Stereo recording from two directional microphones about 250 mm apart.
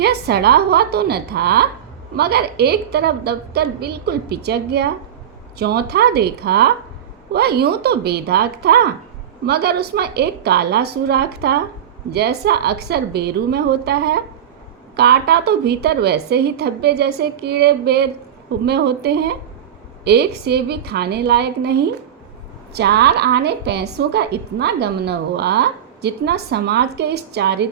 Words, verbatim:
यह सड़ा हुआ तो न था, मगर एक तरफ दबकर बिल्कुल पिचक गया। चौथा देखा, वह यूं तो बेदाग था, मगर उसमें एक काला सुराख था, जैसा अक्सर बेरू में होता है। काटा तो भीतर वैसे ही धब्बे जैसे कीड़े बेर में होते हैं, एक सेब भी खाने लायक नहीं। चार आने पैसों का इतना गम न हुआ जितना समाज के इस चारित्र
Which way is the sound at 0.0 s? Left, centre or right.
Right.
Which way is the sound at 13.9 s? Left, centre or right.
Right.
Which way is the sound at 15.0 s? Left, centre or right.
Right.